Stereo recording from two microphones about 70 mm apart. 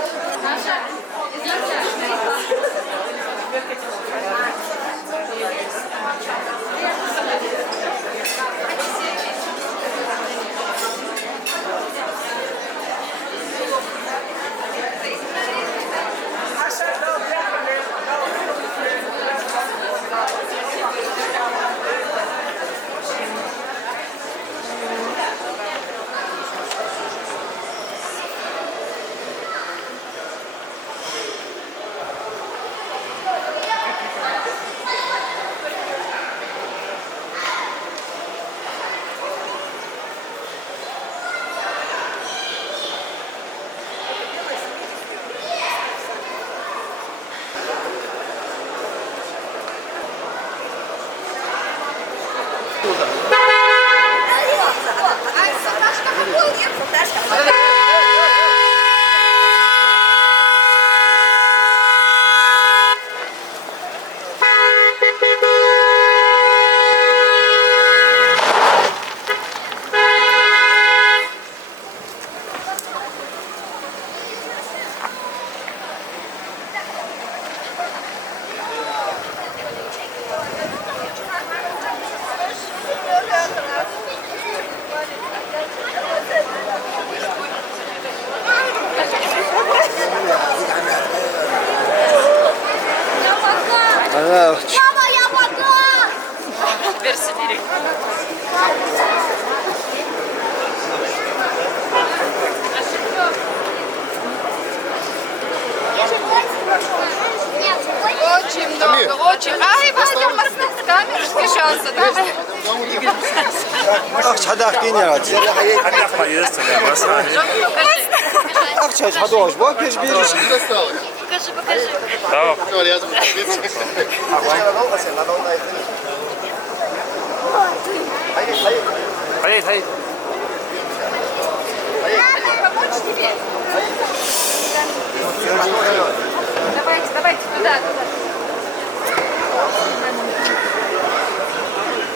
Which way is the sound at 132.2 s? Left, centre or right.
Left.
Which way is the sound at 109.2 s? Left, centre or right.
Centre.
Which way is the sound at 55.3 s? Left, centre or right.
Right.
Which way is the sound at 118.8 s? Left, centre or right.
Right.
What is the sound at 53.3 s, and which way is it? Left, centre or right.
Toot, centre.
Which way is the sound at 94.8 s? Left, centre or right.
Right.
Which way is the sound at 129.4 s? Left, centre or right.
Left.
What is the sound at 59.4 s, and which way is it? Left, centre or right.
Siren, left.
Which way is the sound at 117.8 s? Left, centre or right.
Left.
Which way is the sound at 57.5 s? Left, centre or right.
Left.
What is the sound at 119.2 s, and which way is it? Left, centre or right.
Speech, centre.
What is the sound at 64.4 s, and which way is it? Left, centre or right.
Vehicle horn, left.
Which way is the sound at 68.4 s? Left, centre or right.
Centre.